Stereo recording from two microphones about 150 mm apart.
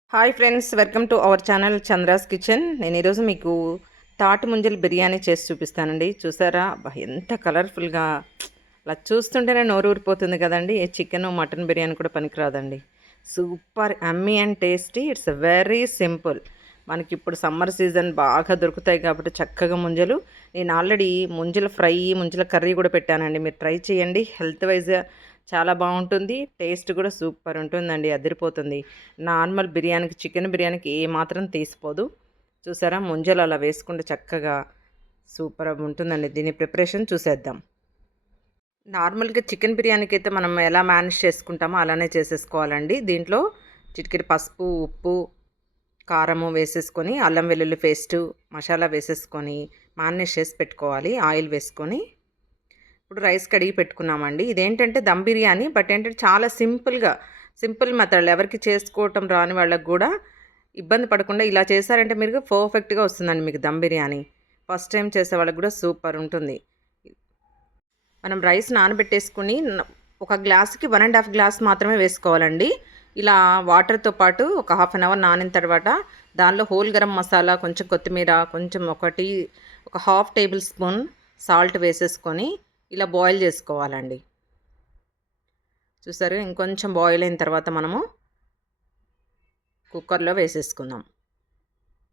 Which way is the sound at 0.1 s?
20° right (ahead or behind).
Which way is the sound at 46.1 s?
20° right (ahead or behind).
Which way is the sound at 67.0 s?
20° right (ahead or behind).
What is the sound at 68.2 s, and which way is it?
Speech, 25° right (ahead or behind).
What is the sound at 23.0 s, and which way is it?
Speech, 15° right (ahead or behind).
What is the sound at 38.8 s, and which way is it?
Speech, 15° right (ahead or behind).